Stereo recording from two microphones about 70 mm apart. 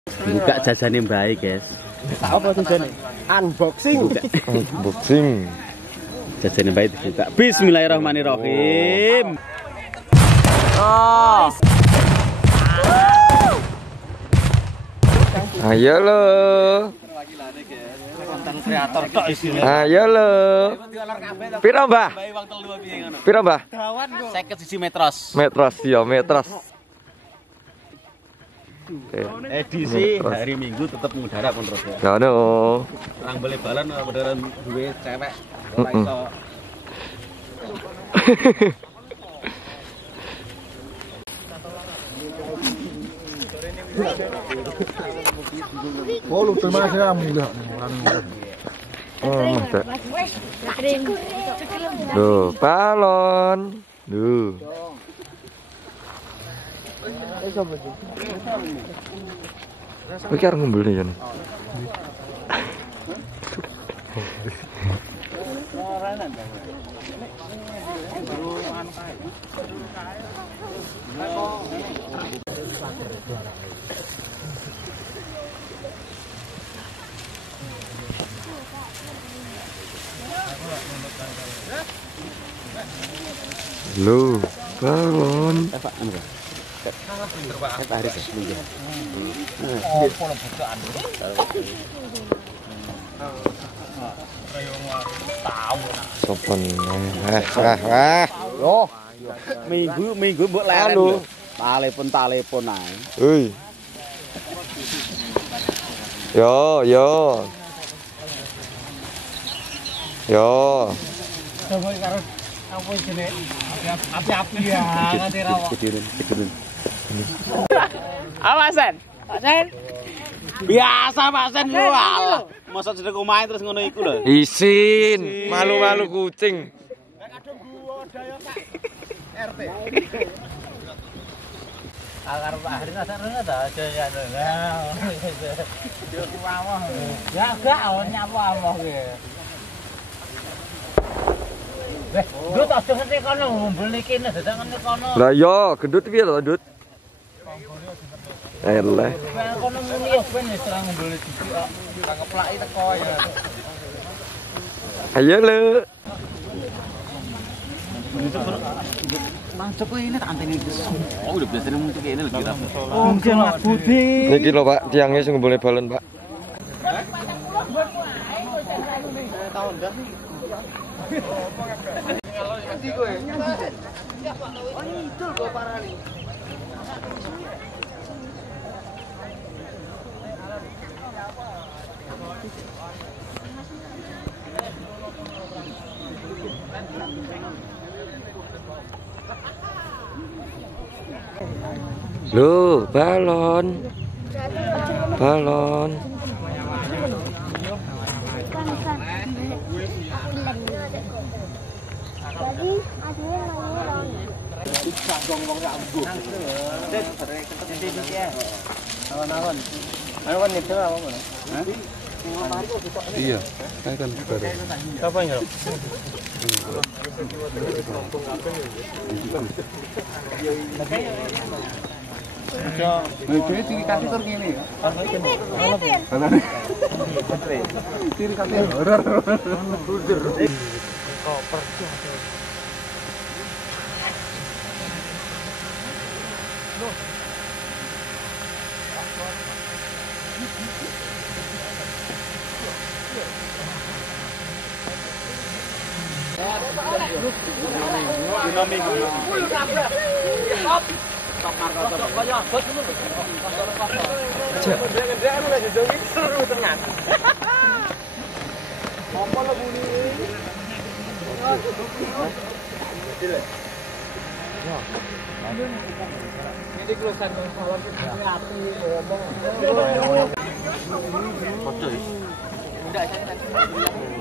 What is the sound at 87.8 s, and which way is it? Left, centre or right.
Speech, right.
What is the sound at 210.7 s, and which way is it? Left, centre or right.
Speech, left.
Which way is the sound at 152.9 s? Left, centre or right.
Left.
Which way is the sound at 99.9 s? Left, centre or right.
Right.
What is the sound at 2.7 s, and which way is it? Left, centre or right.
Speech, right.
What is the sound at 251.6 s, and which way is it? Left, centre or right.
Speech, right.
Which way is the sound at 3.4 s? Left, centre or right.
Right.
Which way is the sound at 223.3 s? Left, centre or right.
Right.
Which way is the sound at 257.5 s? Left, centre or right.
Right.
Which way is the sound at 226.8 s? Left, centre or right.
Left.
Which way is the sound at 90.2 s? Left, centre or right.
Centre.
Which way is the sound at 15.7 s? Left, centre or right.
Centre.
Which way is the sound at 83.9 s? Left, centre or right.
Centre.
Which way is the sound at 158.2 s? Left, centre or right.
Left.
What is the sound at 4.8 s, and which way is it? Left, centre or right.
Speech, right.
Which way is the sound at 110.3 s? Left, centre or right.
Centre.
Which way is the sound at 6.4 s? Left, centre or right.
Left.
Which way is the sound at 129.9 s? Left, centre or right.
Left.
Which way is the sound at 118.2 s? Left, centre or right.
Right.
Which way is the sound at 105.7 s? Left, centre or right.
Left.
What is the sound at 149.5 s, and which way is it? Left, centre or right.
Speech, left.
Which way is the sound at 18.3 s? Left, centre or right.
Right.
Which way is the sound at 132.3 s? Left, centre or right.
Left.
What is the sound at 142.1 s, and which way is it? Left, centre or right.
Speech, left.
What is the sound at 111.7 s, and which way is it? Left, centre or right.
Speech, left.